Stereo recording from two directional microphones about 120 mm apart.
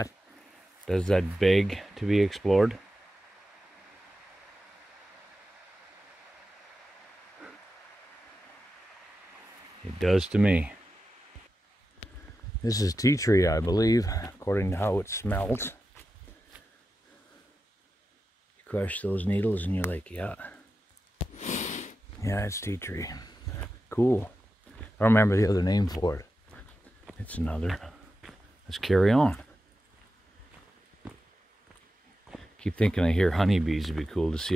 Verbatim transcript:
Does that beg to be explored? It does to me. This is tea tree, I believe, according to how it smells. You crush those needles and you're like, yeah. Yeah, it's tea tree. Cool. I don't remember the other name for it. It's another. Let's carry on. Keep thinking I hear honeybees. It'd be cool to see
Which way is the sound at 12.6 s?
30° left (ahead or behind).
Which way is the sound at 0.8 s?
5° left (ahead or behind).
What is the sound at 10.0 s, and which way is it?
Speech, 5° right (ahead or behind).